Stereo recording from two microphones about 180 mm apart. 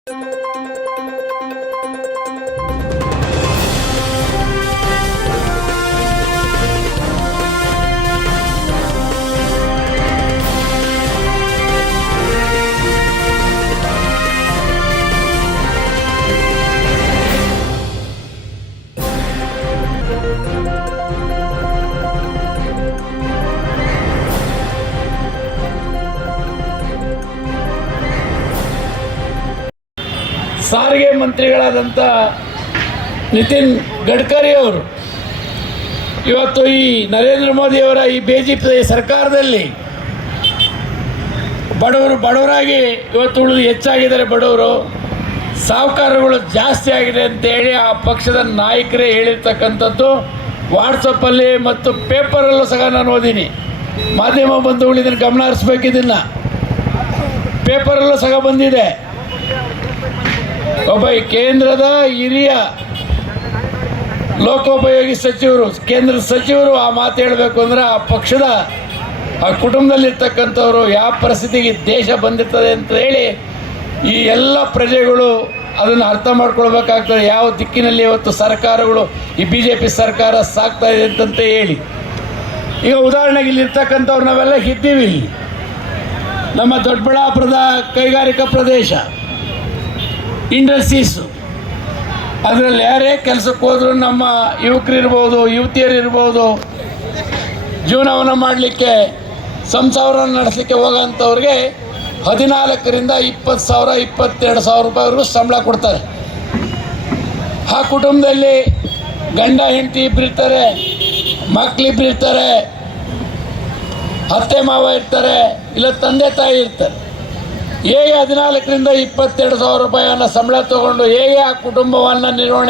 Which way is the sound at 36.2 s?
80° left.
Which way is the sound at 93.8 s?
70° left (ahead or behind).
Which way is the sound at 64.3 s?
70° left (ahead or behind).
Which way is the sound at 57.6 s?
75° left (ahead or behind).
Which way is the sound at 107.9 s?
25° left (ahead or behind).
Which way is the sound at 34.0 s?
65° left (ahead or behind).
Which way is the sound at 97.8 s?
20° left (ahead or behind).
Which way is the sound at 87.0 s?
90° left.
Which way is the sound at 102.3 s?
25° left (ahead or behind).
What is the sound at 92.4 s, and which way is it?
A man's voice, 90° left.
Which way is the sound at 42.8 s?
90° left.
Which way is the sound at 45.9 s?
90° left.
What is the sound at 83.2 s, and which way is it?
A man's voice, 90° left.